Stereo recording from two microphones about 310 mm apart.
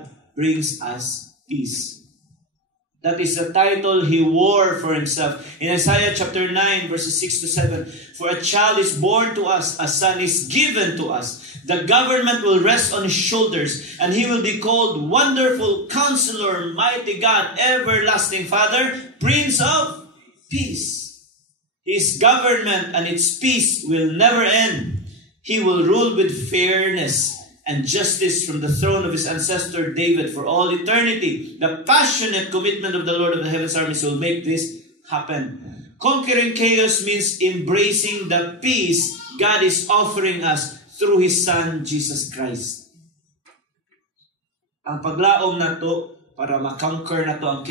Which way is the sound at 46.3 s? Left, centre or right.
Right.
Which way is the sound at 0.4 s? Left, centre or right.
Right.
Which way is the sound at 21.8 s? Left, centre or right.
Right.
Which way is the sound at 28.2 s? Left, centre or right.
Right.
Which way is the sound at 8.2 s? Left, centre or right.
Right.